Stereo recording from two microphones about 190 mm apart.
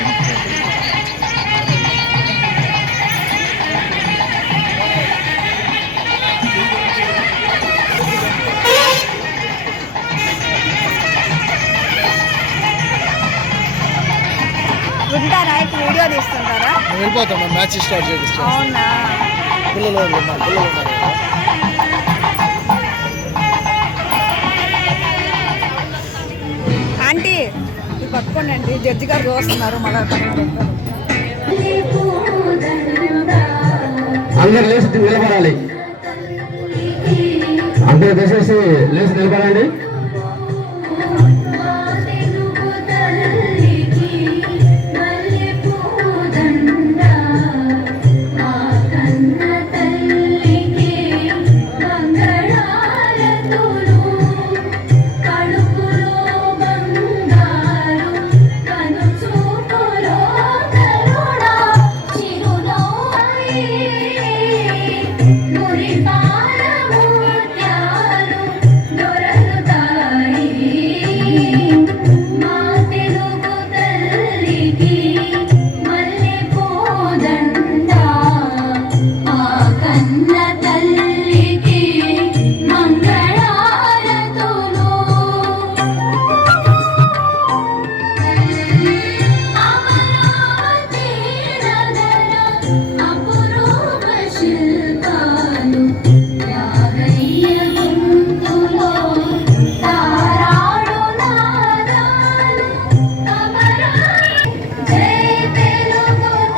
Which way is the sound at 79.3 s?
25° left (ahead or behind).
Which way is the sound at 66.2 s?
45° right (ahead or behind).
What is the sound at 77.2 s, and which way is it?
Music, 10° left (ahead or behind).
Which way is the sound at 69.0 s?
45° right (ahead or behind).